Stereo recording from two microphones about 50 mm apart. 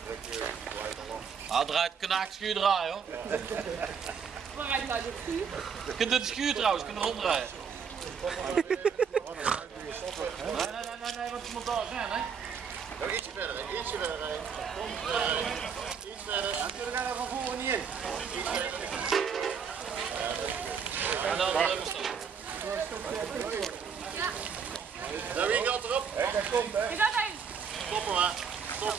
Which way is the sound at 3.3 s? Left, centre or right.
Right.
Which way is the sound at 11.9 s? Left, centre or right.
Centre.